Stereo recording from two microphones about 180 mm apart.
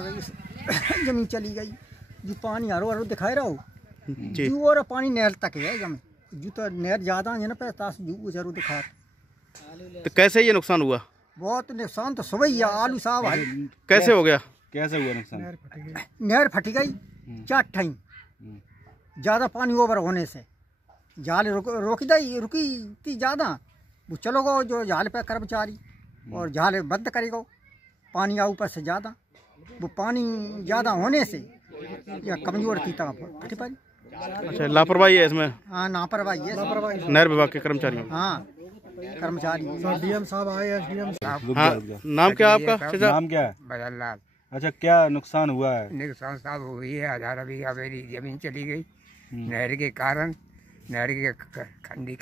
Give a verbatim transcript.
जमीन चली गई जो पानी हरो हरो दिखाई रहा हो जो और पानी नहर तक है जमीन जो तो नहर ज्यादा है ना पैतास जो जरूर दिखा। तो कैसे ये नुकसान हुआ? बहुत नुकसान तो सुबह ही आलू साहब है। कैसे हो गया? कैसे हुआ नुकसान? नहर फट गई चार टाइम ज्यादा पानी ओवर होने से जाल रुक रोकी दी रुकी थी ज्यादा वो चलो गो जो जाल पे कर्मचारी और जाल बंद करेगा पानी आ ऊपर से ज्यादा वो पानी ज्यादा होने से या कमजोर की तरफ फटी पाई। अच्छा लापरवाही है इसमें? हाँ लापरवाही है नहर विभाग के कर्मचारियों। हाँ कर्मचारी डीएम साहब आए एसडीएम साहब। हाँ नाम क्या आपका? नाम क्या है? बदल लाल। अच्छा क्या नुकसान हुआ है? नुकसान साहब हुई है हजार बीघा मेरी जमीन चली गई नहर के कारण। नहर के खंडी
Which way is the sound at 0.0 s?
10° left (ahead or behind).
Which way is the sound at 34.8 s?
10° left (ahead or behind).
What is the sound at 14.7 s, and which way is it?
Speech, 45° left (ahead or behind).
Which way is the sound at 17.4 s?
10° left (ahead or behind).